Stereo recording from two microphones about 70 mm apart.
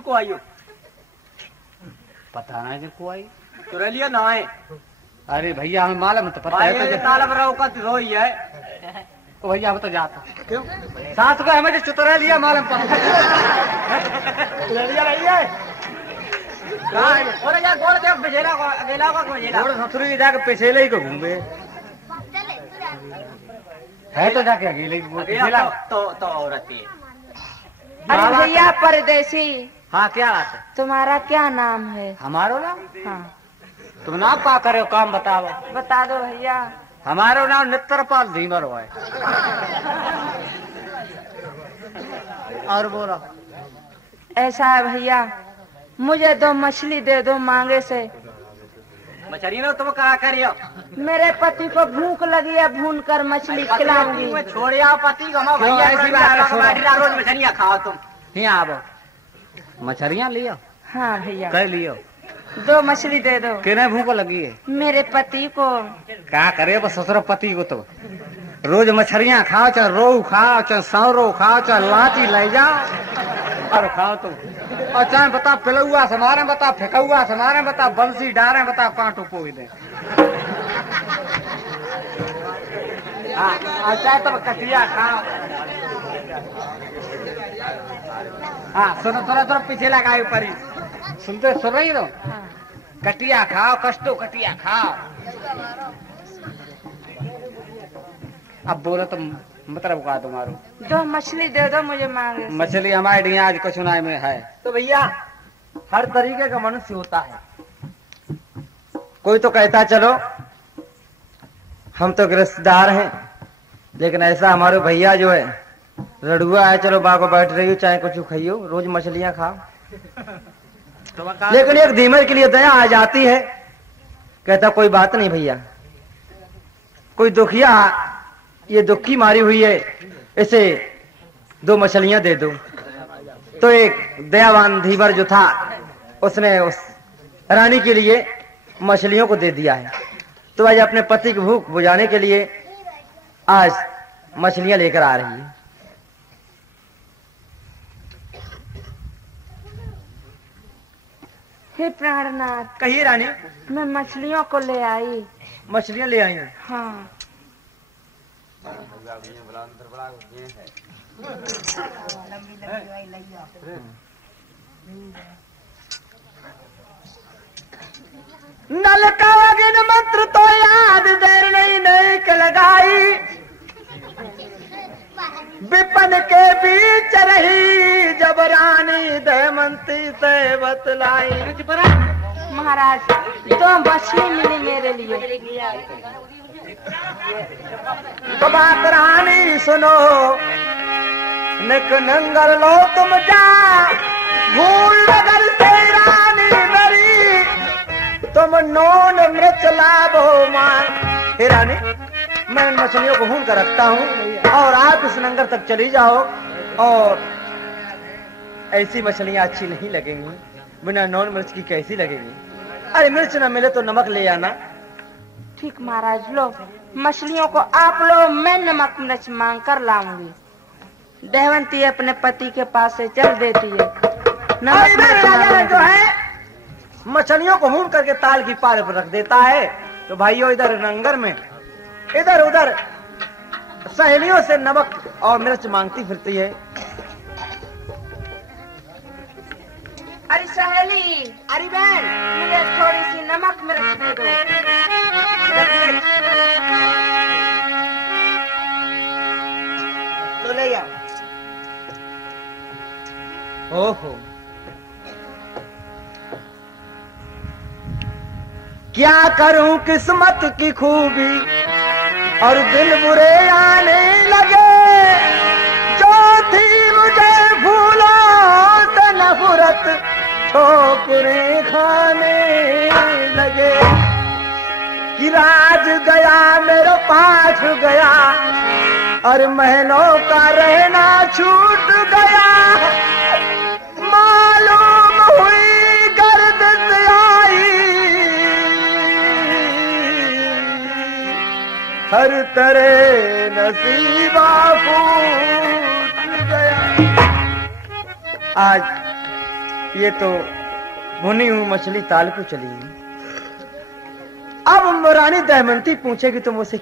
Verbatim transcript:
को आई हो? पता नहीं को आई चुरा लिया ना है। अरे भैया हमें मालूम तो पता है तालब राव का रोई है तो भैया बता जाता क्यों सास को हमें चुरा लिया मालूम लिया रही है और यार गोड़ दे बेजेला को अकेला को बेजेला गोड़ ससुरी जाके पेछेले ही को घूमे है तो जाके अकेले बेजेला तो तो औरत है। अरे भैया परदेसी। हाँ क्या बात है? तुम्हारा क्या नाम है? हमारो नाम? हाँ। तुम नाम क्या करे हो काम बताओ। बता दो भैया। हमारो नाम नेत्रपाल धीमर है। और बोलो। ऐसा है भैया मुझे दो मछली दे दो मांगे से। मछली ना तुम क्या करियो? मेरे पति को भूख लगी है भून कर मछली खिलाऊंगी। छोड़ आओ पति को भैया रोज मछलियाँ खाओ तुम। यहाँ आओ मछलियाँ लियो। हाँ भैया कह लियो। दो मछली दे दो। किन्हें भूख लगी है? मेरे पति को। क्या करे बस ससुर पति को तो रोज मछलियाँ खाओ चाहे रोहू खाओ चाहे सौरो खाओ चाहे लाची ले जाओ और खाओ तुम और चाहे बता पिलुआ से मारे बता फेंकुआ से मारे बता बंसी डारे बता कांटो पोई दे। हाँ चाहे तब कटिया खाओ। हाँ सुनो थोड़ा थोड़ा पीछे लगा ऊपर ही सुनते सुन रही हो। कटिया खाओ कष्टो कटिया खाओ। अब बोलो तुम मतलब का तुम्हारो दो मछली दे दो मुझे मांगे। मछली हमारे आज कुछ ना में है तो भैया हर तरीके का मनुष्य होता है। कोई तो कहता चलो हम तो गिरफ्तार हैं लेकिन ऐसा हमारे भैया जो है रड़ुआ है चलो बागो बैठ रही हो चाहे कुछ खाइयो रोज मछलियां खाओ। लेकिन एक धीमर के लिए दया आ जाती है कहता कोई बात नहीं भैया कोई दुखिया ये दुखी मारी हुई है इसे दो मछलियां दे दो। तो एक दयावान धीवर जो था उसने उस रानी के लिए मछलियों को दे दिया है। तो आज अपने पति की भूख बुझाने के लिए आज मछलियां लेकर आ रही है। हे प्राणनाथ। कहिए रानी। मैं मछलियों को ले आई। मछलियां ले आई हैं? हाँ। Gawinya belum terpelaku ni. Lebih lebih lagi apa? नलका के मंत्र तो याद देर नहीं नहीं लगाई विपन के बीच रही जब रानी दमयंती से बतलाई। महाराज तो बच्चे मिली मेरे लिए तो बात रानी सुनो निक नंगर लो तुम जा भूल नगर से रानी दरी तुम नोन मृत लाभो मान। हे रानी मैं इन मछलियों को भून कर रखता हूँ और आप इस नंगर तक चली जाओ और ऐसी मछलियां अच्छी नहीं लगेंगी बिना नॉन मिर्च की कैसी लगेगी। अरे मिर्च न मिले तो नमक ले आना। ठीक महाराज लो मछलियों को आप लो मैं नमक मिर्च मांग कर लाऊंगी। दमयंती अपने पति के पास से चल देती है। नमक मिर्च जो है मछलियों को भून करके ताल की पार पर रख देता है। तो भाइयों इधर नंगर में इधर उधर सहेलियों से नमक और मिर्च मांगती फिरती है। अरे सहेली अरे बहन मुझे थोड़ी सी नमक मिर्च दे दो। तो ले आओ। ओहो क्या करूं किस्मत की खूबी और दिल बुरे आने लगे जो थी मुझे फूलों से नफरत ठोकरें खाने लगे कि राज गया मेरे पास गया और महलों का रहना छूट गया। मालूम हुई गर्दिश आई हर तरह नसीबा फूट गया। आज ये तो भुनी हुई मछली ताल पे चली। अब रानी दमयंती पूछेगी तो मुझसे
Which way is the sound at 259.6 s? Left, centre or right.
Right.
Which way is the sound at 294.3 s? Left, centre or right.
Right.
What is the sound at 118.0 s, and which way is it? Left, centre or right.
A man's voice, right.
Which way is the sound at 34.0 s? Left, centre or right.
Right.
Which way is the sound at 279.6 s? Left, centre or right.
Right.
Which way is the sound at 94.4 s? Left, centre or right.
Right.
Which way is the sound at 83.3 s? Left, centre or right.
Right.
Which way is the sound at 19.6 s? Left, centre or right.
Right.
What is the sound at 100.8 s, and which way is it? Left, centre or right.
A man's voice, right.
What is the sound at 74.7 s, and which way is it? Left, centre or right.
A man's voice, right.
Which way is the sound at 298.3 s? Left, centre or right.
Right.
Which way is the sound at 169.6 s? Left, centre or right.
Right.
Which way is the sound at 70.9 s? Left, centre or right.
Right.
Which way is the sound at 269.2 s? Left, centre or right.
Right.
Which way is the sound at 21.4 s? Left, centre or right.
Right.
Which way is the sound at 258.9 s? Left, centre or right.
Right.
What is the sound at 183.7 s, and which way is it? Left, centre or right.
A man's voice, right.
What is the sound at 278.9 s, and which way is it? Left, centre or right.
Speech, right.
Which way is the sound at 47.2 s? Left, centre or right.
Right.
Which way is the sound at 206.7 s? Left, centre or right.
Right.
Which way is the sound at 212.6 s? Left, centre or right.
Right.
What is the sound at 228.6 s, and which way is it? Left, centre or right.
A man's voice, right.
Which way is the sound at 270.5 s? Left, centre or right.
Right.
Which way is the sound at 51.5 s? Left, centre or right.
Right.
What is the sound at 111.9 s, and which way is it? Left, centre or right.
A man's voice, right.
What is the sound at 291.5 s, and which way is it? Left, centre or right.
Music, right.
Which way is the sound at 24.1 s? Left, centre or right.
Right.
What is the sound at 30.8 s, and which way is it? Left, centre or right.
A man's voice, right.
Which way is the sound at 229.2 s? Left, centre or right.
Right.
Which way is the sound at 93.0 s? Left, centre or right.
Right.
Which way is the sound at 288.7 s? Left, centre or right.
Right.